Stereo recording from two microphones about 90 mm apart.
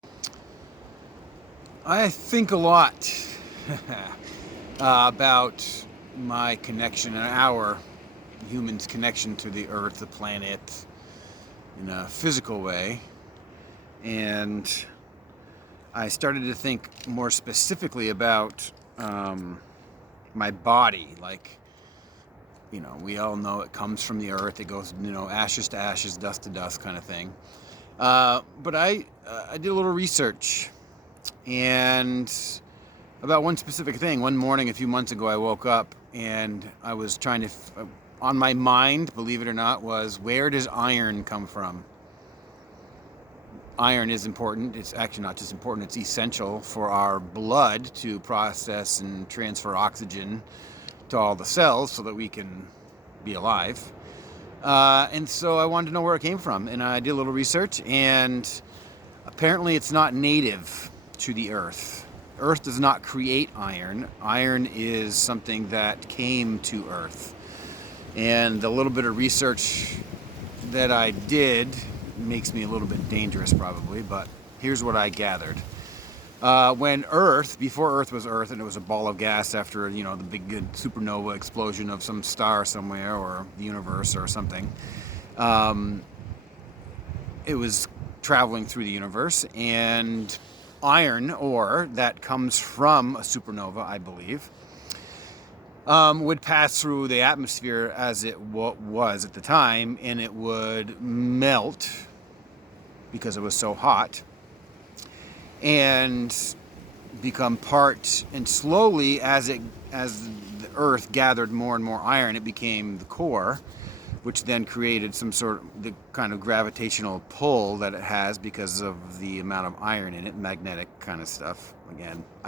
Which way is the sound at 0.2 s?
35° right (ahead or behind).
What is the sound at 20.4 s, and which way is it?
Speech, 35° right (ahead or behind).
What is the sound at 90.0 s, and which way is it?
Speech, 50° right (ahead or behind).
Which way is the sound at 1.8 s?
35° right (ahead or behind).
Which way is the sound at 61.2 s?
30° right (ahead or behind).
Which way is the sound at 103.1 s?
35° right (ahead or behind).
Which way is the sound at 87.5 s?
35° right (ahead or behind).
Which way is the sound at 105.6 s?
30° right (ahead or behind).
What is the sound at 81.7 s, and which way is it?
A man's voice, 35° right (ahead or behind).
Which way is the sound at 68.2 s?
35° right (ahead or behind).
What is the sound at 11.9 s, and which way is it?
Speech, 40° right (ahead or behind).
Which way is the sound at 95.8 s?
40° right (ahead or behind).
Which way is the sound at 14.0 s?
25° right (ahead or behind).